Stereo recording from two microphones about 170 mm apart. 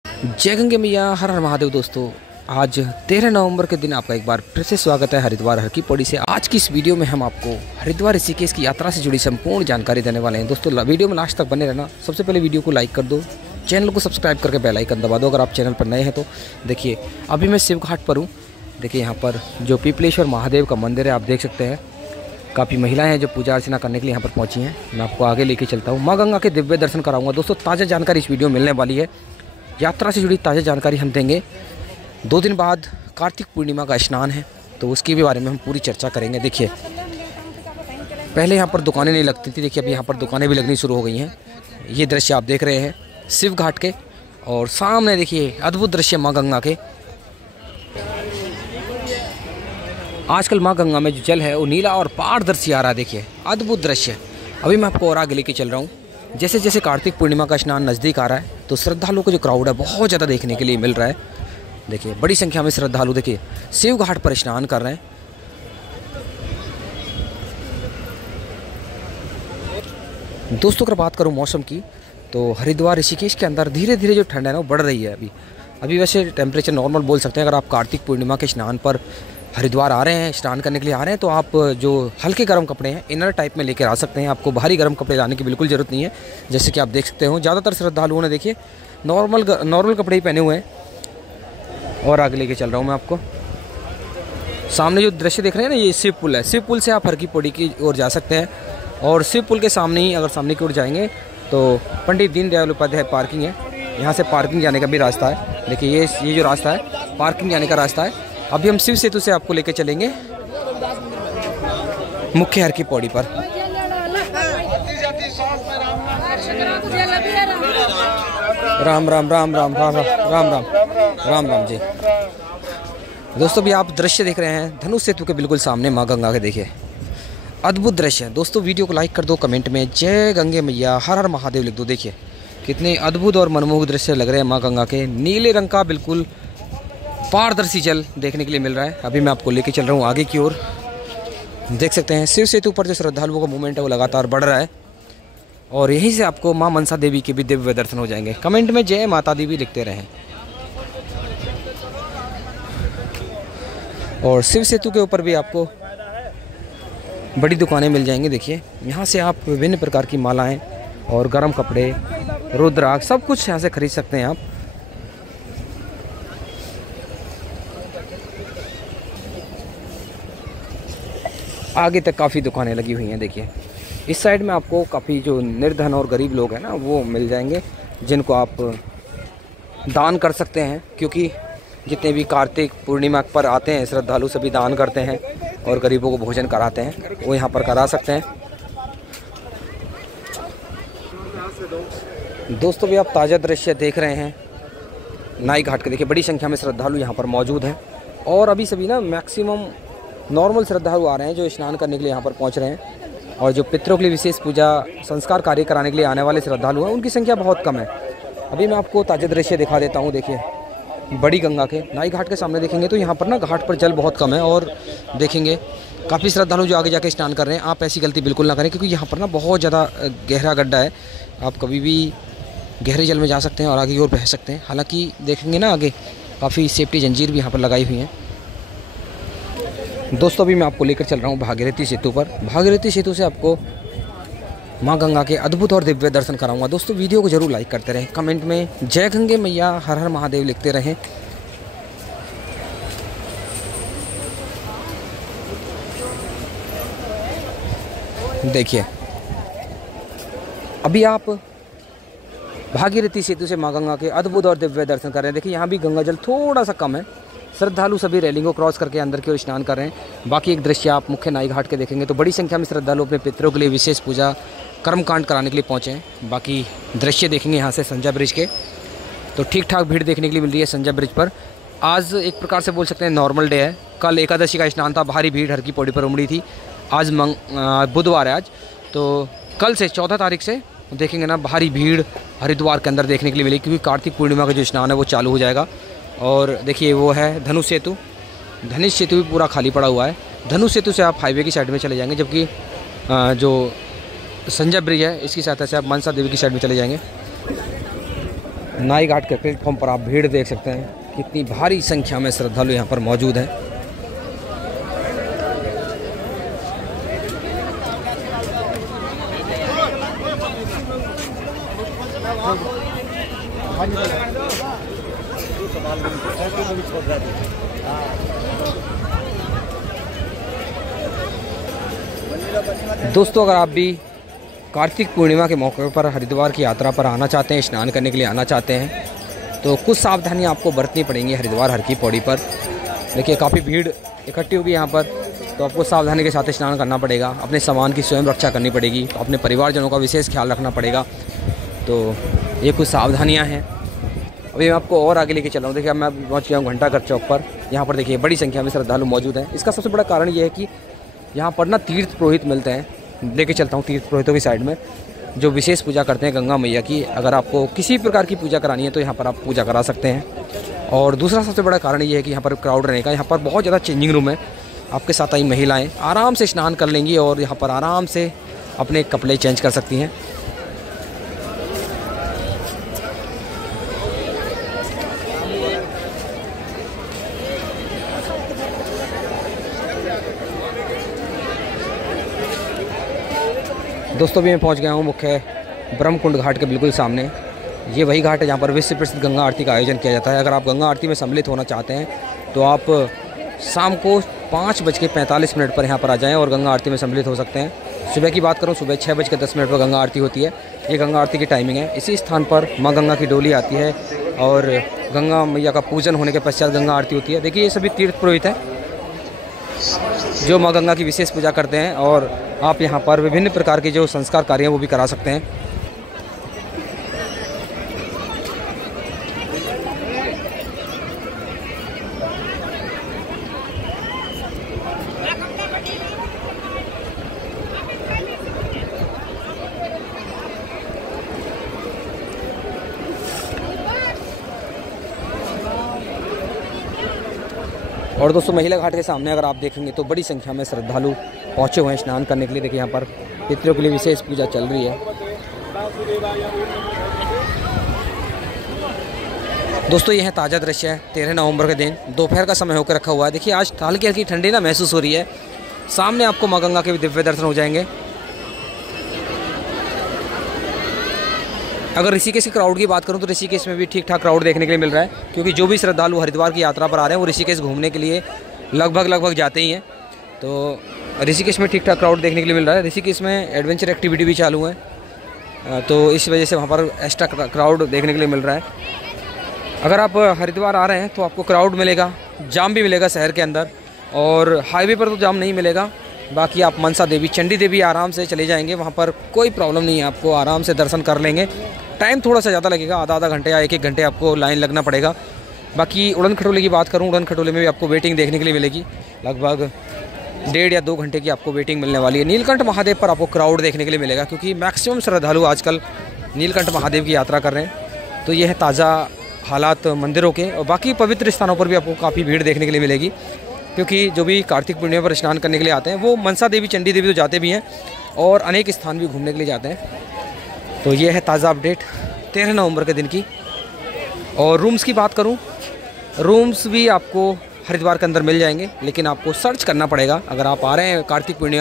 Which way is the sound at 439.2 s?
20° left (ahead or behind).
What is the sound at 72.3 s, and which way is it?
A man's voice, 10° left (ahead or behind).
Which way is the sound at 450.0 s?
25° left (ahead or behind).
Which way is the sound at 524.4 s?
5° right (ahead or behind).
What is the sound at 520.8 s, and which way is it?
Speech, 5° right (ahead or behind).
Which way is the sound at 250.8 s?
5° left (ahead or behind).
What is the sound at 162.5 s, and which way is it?
Speech, 10° left (ahead or behind).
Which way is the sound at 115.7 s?
75° right (ahead or behind).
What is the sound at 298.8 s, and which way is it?
Speech, 10° left (ahead or behind).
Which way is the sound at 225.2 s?
5° left (ahead or behind).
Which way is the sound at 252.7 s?
10° left (ahead or behind).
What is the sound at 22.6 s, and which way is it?
Speech, 10° left (ahead or behind).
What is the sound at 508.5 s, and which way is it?
Speech, 10° right (ahead or behind).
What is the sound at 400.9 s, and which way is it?
A man's voice, 5° left (ahead or behind).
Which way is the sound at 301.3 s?
10° left (ahead or behind).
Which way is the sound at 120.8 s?
70° right (ahead or behind).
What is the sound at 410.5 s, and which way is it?
A man's voice, centre (ahead or behind).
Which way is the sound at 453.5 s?
5° left (ahead or behind).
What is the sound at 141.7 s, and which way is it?
Speech, 10° left (ahead or behind).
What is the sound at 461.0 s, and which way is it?
Run, 60° right (ahead or behind).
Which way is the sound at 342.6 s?
Centre (ahead or behind).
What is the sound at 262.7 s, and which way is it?
Speech, 20° left (ahead or behind).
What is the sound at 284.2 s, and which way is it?
Speech, 20° left (ahead or behind).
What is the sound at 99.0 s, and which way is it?
Speech, 5° left (ahead or behind).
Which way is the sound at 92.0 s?
5° left (ahead or behind).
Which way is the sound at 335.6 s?
5° left (ahead or behind).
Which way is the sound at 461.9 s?
5° left (ahead or behind).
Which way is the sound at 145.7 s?
10° left (ahead or behind).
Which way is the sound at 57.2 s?
25° left (ahead or behind).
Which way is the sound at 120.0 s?
50° right (ahead or behind).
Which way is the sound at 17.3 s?
15° left (ahead or behind).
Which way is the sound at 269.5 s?
5° left (ahead or behind).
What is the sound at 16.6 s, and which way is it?
Speech, centre (ahead or behind).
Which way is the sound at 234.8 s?
10° left (ahead or behind).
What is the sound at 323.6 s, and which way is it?
Speech, centre (ahead or behind).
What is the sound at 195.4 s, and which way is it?
A man's voice, 5° left (ahead or behind).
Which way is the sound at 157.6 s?
15° left (ahead or behind).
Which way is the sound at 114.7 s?
80° right.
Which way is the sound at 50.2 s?
5° left (ahead or behind).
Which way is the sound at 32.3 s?
15° left (ahead or behind).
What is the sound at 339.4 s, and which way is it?
Speech, 15° left (ahead or behind).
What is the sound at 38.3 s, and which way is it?
Speech, 10° left (ahead or behind).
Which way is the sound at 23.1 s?
10° left (ahead or behind).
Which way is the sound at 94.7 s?
Centre (ahead or behind).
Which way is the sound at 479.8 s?
10° right (ahead or behind).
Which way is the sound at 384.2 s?
20° left (ahead or behind).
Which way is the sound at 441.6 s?
15° left (ahead or behind).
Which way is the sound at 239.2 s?
20° left (ahead or behind).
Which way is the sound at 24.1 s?
20° left (ahead or behind).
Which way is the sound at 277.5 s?
Centre (ahead or behind).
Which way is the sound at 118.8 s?
10° left (ahead or behind).